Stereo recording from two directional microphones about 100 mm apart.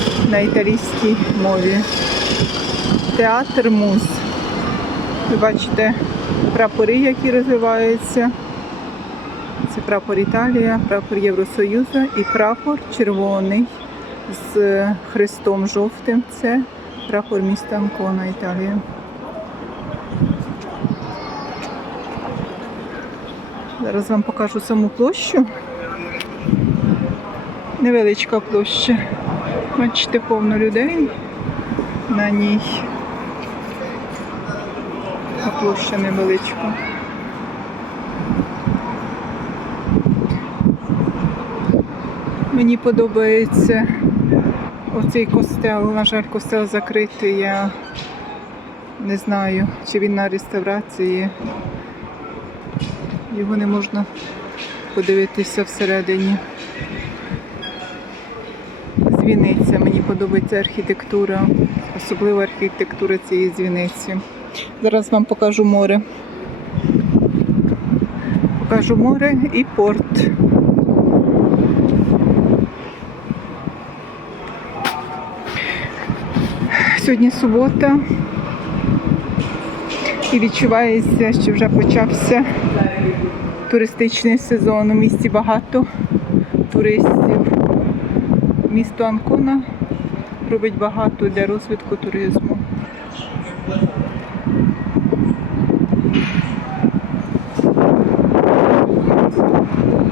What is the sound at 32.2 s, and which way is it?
Speech, 20° right (ahead or behind).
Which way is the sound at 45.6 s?
25° right (ahead or behind).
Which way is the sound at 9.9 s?
35° right (ahead or behind).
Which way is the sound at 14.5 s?
25° right (ahead or behind).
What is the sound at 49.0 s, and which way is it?
Speech, 30° right (ahead or behind).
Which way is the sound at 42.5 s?
90° right.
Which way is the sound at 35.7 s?
25° right (ahead or behind).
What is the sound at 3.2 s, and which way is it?
Speech, 40° right (ahead or behind).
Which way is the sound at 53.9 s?
40° right (ahead or behind).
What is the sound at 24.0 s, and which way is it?
Speech, 40° right (ahead or behind).